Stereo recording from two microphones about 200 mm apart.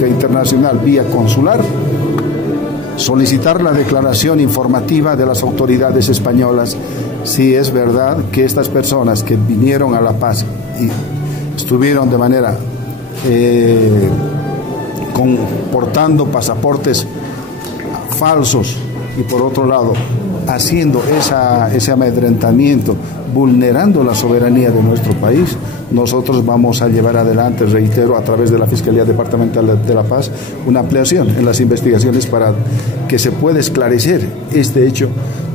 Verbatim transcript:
internacional vía consular, solicitar la declaración informativa de las autoridades españolas si es verdad que estas personas que vinieron a La Paz y estuvieron de manera eh, con, portando pasaportes falsos y por otro lado haciendo esa, ese amedrentamiento, vulnerando la soberanía de nuestro país, nosotros vamos a llevar adelante, reitero, a través de la Fiscalía Departamental de La Paz, una ampliación en las investigaciones para que se pueda esclarecer este hecho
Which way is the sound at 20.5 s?
60° left (ahead or behind).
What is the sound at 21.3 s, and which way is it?
Speech, 40° left (ahead or behind).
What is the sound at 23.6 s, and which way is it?
A man's voice, 50° left (ahead or behind).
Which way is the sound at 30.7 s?
55° left (ahead or behind).